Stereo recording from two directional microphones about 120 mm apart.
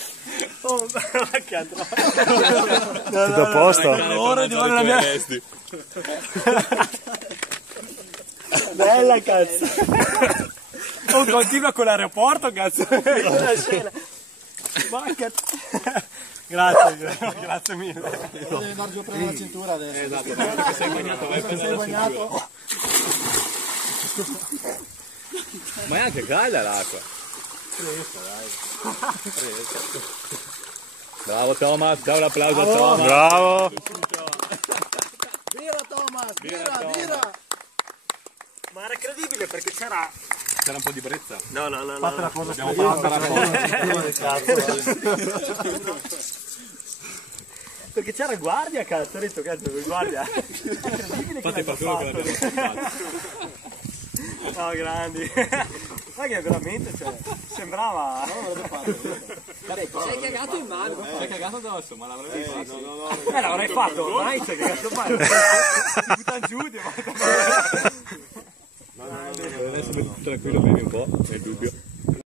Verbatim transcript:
Oh, ma che altro? Tutto a posto? Ora di fare la mia... Bella cazzo! Oh, continua con l'aeroporto cazzo! La scena! Grazie, grazie mille! Devi andare giù a prendere la cintura adesso! Esatto, perché sei bagnato, vai a prendere la cintura! Ma è anche calda l'acqua! Fresca, dai! Fresca! Bravo Thomas, dai un applauso a Thomas! Bravo! Vira Thomas, vira, vira! Ma era credibile perché c'era... C'era un po' di brezza? No, no, no, fate no, la cosa, abbiamo fatto la cosa. Perché c'era guardia, cazzo, ho detto cazzo, guardia. È incredibile che l'hanno fatto. No, grandi. Ma che veramente, cioè, sembrava... No, non l'ho fatto. Sei cagato in mano. Sei cagato addosso, ma l'avrei fatto. No, no, no. Eh, l'avrei fatto, ormai c'è che cazzo fai? Ti butta giù, ti va. Adesso tranquillo, bevi un po', è il dubbio.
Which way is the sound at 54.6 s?
10° left (ahead or behind).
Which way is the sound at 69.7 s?
90° right.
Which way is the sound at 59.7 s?
35° right (ahead or behind).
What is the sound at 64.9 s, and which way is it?
Speech, centre (ahead or behind).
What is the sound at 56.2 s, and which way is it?
Speech, 15° left (ahead or behind).